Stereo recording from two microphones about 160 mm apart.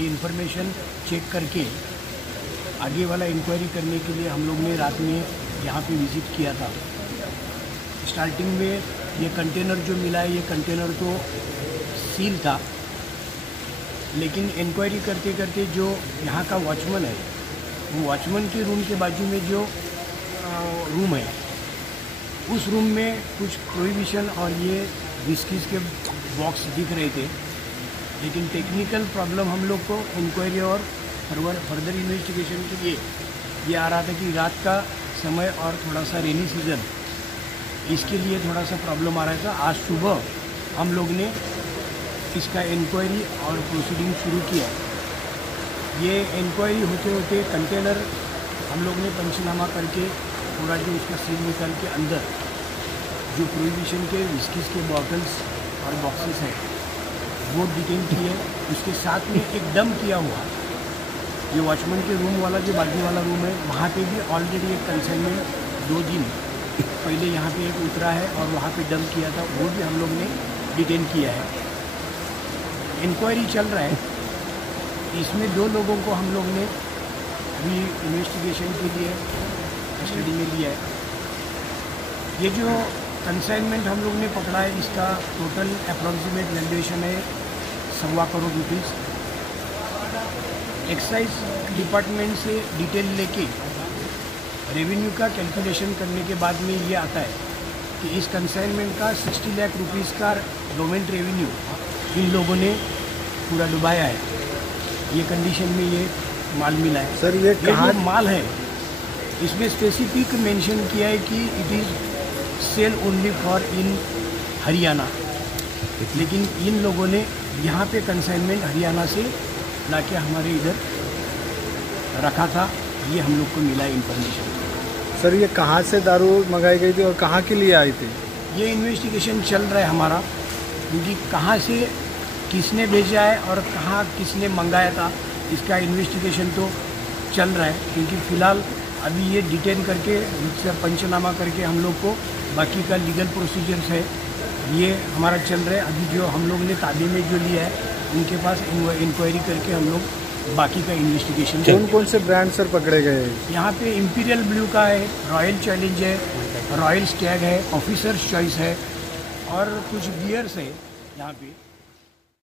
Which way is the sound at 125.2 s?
15° right (ahead or behind).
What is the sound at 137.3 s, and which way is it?
Speech, 5° right (ahead or behind).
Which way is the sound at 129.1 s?
5° right (ahead or behind).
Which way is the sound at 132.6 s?
5° right (ahead or behind).